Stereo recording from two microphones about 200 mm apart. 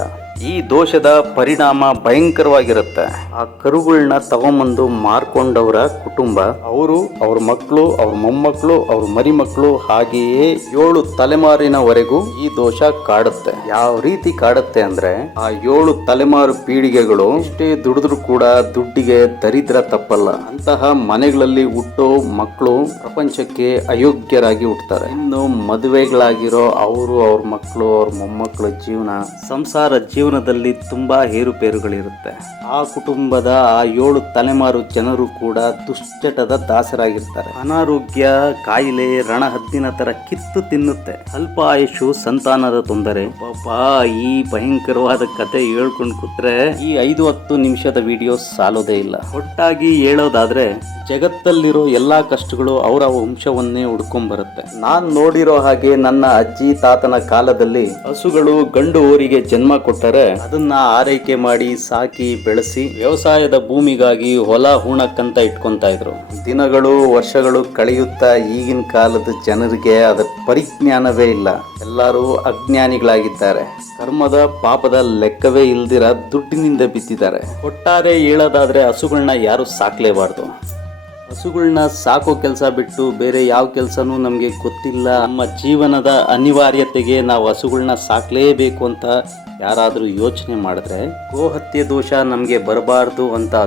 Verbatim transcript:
ಈ ದೋಷದ ಪರಿಣಾಮ ಭಯಂಕರವಾಗಿರುತ್ತೆ. ಆ ಕರುಗಳನ್ನ ತಗೊಂಬಂದು ಮಾರ್ಕೊಂಡವರ ಕುಟುಂಬ, ಅವರು ಅವ್ರ ಮಕ್ಕಳು, ಅವ್ರ ಮೊಮ್ಮಕ್ಕಳು, ಅವ್ರ ಮರಿ ಮಕ್ಕಳು, ಹಾಗೆಯೇ ಏಳು ತಲೆಮಾರಿನವರೆಗೂ ಈ ದೋಷ ಕಾಡುತ್ತೆ. ಯಾವ ರೀತಿ ಕಾಡುತ್ತೆ ಅಂದ್ರೆ, ಆ ಏಳು ತಲೆಮಾರು ಪೀಳಿಗೆಗಳು ಎಷ್ಟೇ ದುಡಿದ್ರು ಕೂಡ ದುಡ್ಡಿಗೆ ದರಿದ್ರ ತಪ್ಪಲ್ಲ. ಅಂತಹ ಮನೆಗಳಲ್ಲಿ ಹುಟ್ಟೋ ಮಕ್ಕಳು ಪ್ರಪಂಚಕ್ಕೆ ಅಯೋಗ್ಯರಾಗಿ ಹುಟ್ಟುತ್ತಾರೆ. ಇನ್ನು ಮದುವೆಗಳಾಗಿರೋ ಅವರು, ಅವ್ರ ಮಕ್ಕಳು, ಅವ್ರ ಮೊಮ್ಮಕ್ಕಳ ಜೀವನ, ಸಂಸಾರ ಜೀವನದಲ್ಲಿ ತುಂಬಾ ಏರುಪೇರುಗಳಿರುತ್ತೆ. ಆ ಕುಟುಂಬದ ಆ ಏಳು ತಲೆಮಾರು ಜನರು ಕೂಡ ದುಶ್ಚಟದ ದಾಸರಾಗಿರ್ತಾರೆ. ಅನಾರೋಗ್ಯ, ಕಾಯಿಲೆ ರಣಹದ್ದಿನ ತರ ಕಿತ್ತು ತಿನ್ನುತ್ತೆ. ಅಲ್ಪ ಆಯುಷು, ಸಂತಾನದ ತೊಂದರೆ. ಪಾಪ ಈ ಭಯಂಕರವಾದ ಕತೆ ಹೇಳ್ಕೊಂಡು ಕೂತ್ರೆ ಈ ಐದು ಹತ್ತು ನಿಮಿಷದ ವಿಡಿಯೋ ಸಾಲೋದೇ ಇಲ್ಲ. ಒಟ್ಟಾಗಿ ಹೇಳೋದಾದ್ರೆ, ಜಗತ್ತಲ್ಲಿರೋ ಎಲ್ಲಾ ಕಷ್ಟಗಳು ಅವರ ವಂಶವನ್ನೇ ಹುಡ್ಕೊಂಡ್ ಬರುತ್ತೆ. ನಾನ್ ನೋಡಿರೋ ಹಾಗೆ ನನ್ನ ಅಜ್ಜಿ ತಾತನ ಕಾಲದಲ್ಲಿ ಹಸುಗಳು ಗಂಡು ಊರಿಗೆ ಜನ್ಮ ಕೊಟ್ಟರೆ ಅದನ್ನ ಆರೈಕೆ ಮಾಡಿ ಸಾಕಿ ಬೆಳೆಸಿ ವ್ಯವಸಾಯದ ಭೂಮಿಗಾಗಿ ಹೊಲ ಹೂಣಕ್ಕಂತ ಇಟ್ಕೊಂತ ಇದ್ರು. ದಿನಗಳು ವರ್ಷಗಳು ಕಳೆಯುತ್ತಾ ಈಗಿನ ಕಾಲದ ಜನರಿಗೆ ಅದರ ಪರಿಜ್ಞಾನವೇ ಇಲ್ಲ. ಎಲ್ಲರೂ ಅಜ್ಞಾನಿಗಳಾಗಿದ್ದಾರೆ. ಕರ್ಮದ ಪಾಪದ ಲೆಕ್ಕವೇ ಇಲ್ದಿರ ದುಡ್ಡಿನಿಂದ ಬಿದ್ದಿದ್ದಾರೆ. ಒಟ್ಟಾರೆ ಹೇಳೋದಾದ್ರೆ, ಹಸುಗಳನ್ನ ಯಾರು ಸಾಕ್ಲೇಬಾರ್ದು. ಹಸುಗಳನ್ನ ಸಾಕೋ ಕೆಲಸ ಬಿಟ್ಟು ಬೇರೆ ಯಾವ ಕೆಲಸನೂ ನಮಗೆ ಗೊತ್ತಿಲ್ಲ, ನಮ್ಮ ಜೀವನದ ಅನಿವಾರ್ಯತೆಗೆ ನಾವು ಹಸುಗಳನ್ನ ಸಾಕಲೇಬೇಕು ಅಂತ ಯಾರಾದರೂ ಯೋಚನೆ ಮಾಡಿದ್ರೆ, ಗೋಹತ್ಯೆ ದೋಷ ನಮಗೆ ಬರಬಾರ್ದು ಅಂತ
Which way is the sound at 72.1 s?
Centre (ahead or behind).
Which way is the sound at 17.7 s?
5° right (ahead or behind).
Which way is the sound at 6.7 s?
30° left (ahead or behind).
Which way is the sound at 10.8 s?
20° left (ahead or behind).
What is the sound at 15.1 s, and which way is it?
Speech, 15° left (ahead or behind).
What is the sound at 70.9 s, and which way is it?
Speech, 20° left (ahead or behind).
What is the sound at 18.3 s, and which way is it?
Speech, 15° left (ahead or behind).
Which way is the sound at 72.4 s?
25° left (ahead or behind).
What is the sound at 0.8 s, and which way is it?
A man's voice, centre (ahead or behind).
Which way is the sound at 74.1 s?
25° left (ahead or behind).